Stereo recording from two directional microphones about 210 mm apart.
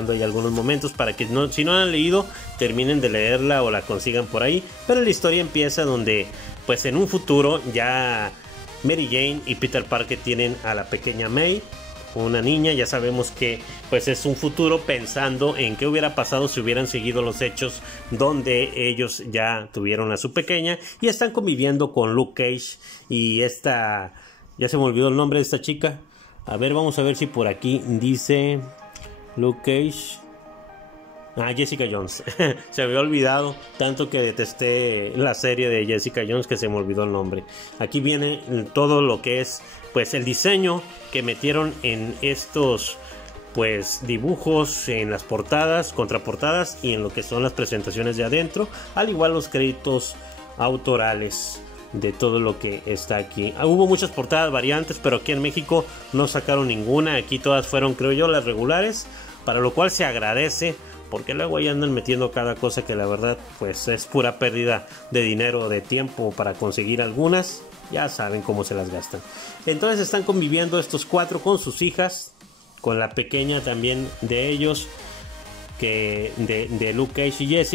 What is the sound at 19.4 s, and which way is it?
Speech, 15° left (ahead or behind).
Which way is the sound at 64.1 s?
10° left (ahead or behind).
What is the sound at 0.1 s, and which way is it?
Speech, 15° left (ahead or behind).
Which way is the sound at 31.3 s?
30° left (ahead or behind).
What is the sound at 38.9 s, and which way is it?
Speech, 15° left (ahead or behind).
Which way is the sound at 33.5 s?
30° left (ahead or behind).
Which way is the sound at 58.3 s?
15° left (ahead or behind).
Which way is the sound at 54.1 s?
10° left (ahead or behind).